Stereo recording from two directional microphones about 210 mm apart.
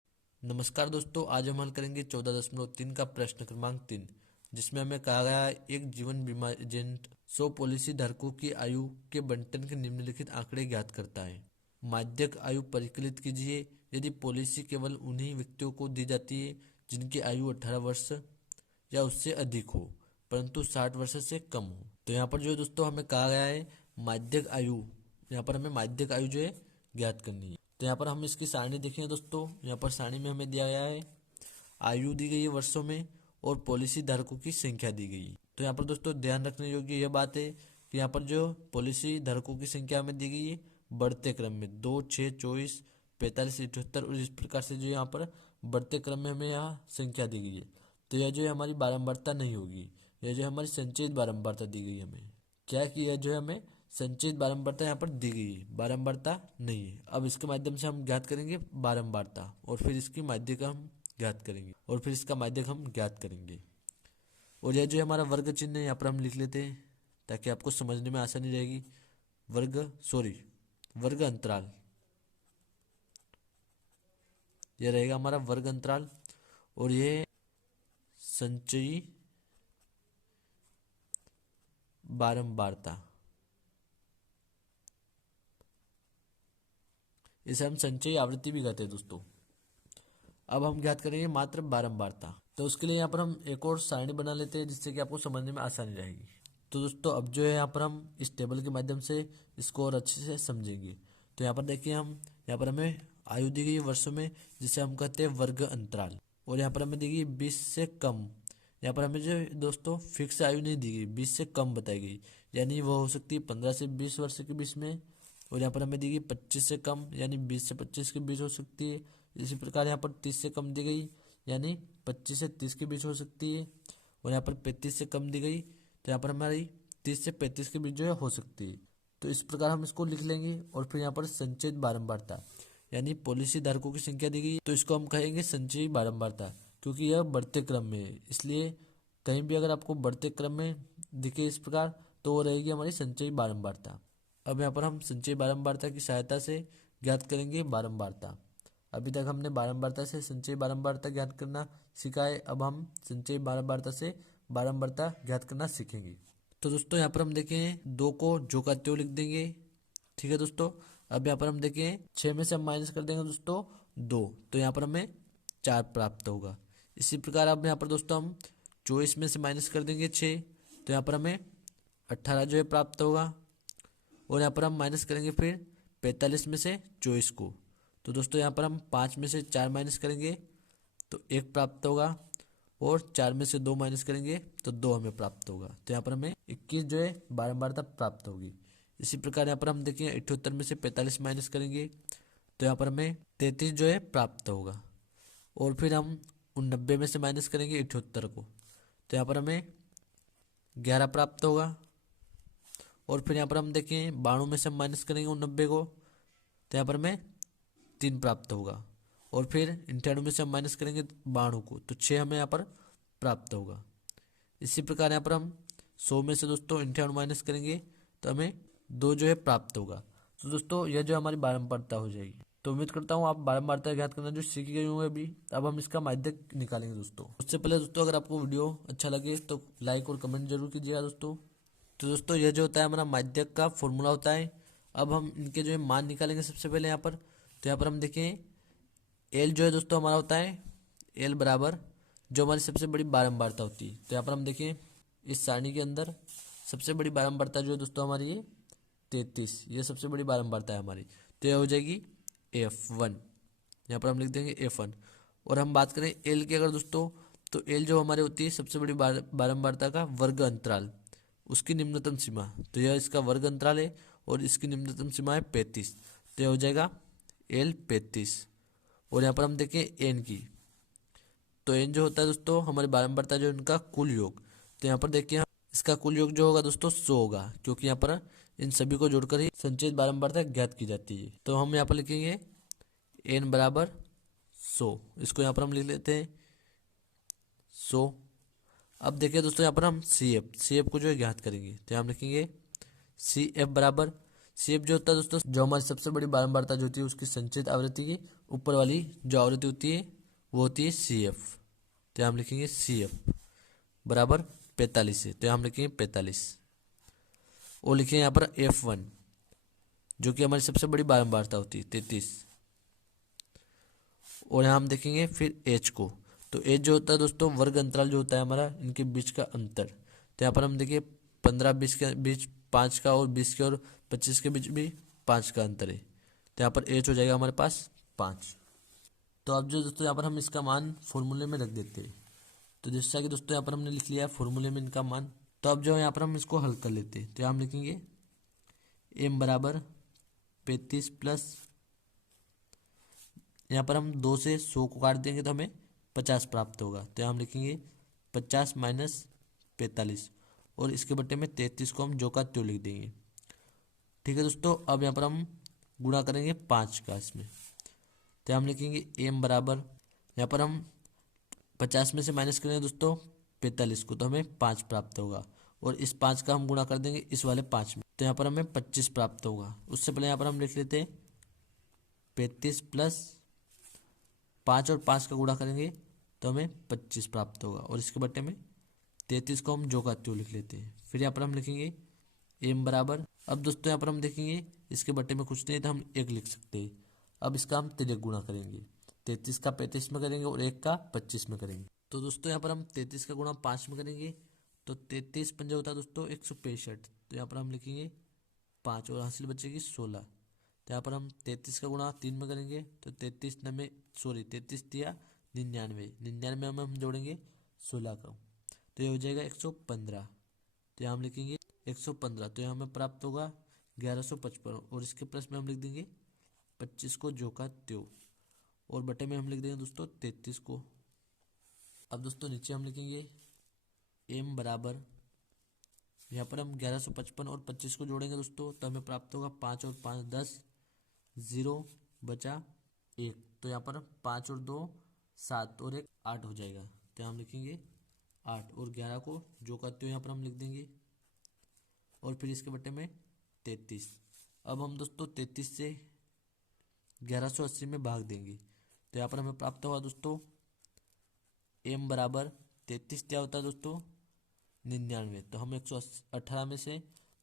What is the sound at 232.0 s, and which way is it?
A man's voice, 40° left (ahead or behind).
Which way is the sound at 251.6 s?
50° left (ahead or behind).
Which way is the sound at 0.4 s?
40° left (ahead or behind).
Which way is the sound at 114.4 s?
20° left (ahead or behind).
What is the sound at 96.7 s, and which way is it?
A man's voice, 30° left (ahead or behind).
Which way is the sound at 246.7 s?
40° left (ahead or behind).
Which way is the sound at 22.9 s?
40° left (ahead or behind).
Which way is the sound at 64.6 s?
40° left (ahead or behind).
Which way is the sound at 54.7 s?
35° left (ahead or behind).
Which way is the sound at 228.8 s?
30° left (ahead or behind).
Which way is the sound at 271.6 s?
50° left (ahead or behind).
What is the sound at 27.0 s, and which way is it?
Speech, 30° left (ahead or behind).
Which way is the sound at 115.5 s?
35° left (ahead or behind).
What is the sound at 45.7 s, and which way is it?
A man's voice, 25° left (ahead or behind).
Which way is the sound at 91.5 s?
35° left (ahead or behind).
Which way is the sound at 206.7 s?
50° left (ahead or behind).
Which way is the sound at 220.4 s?
10° left (ahead or behind).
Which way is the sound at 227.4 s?
35° left (ahead or behind).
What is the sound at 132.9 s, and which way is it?
A man's voice, 35° left (ahead or behind).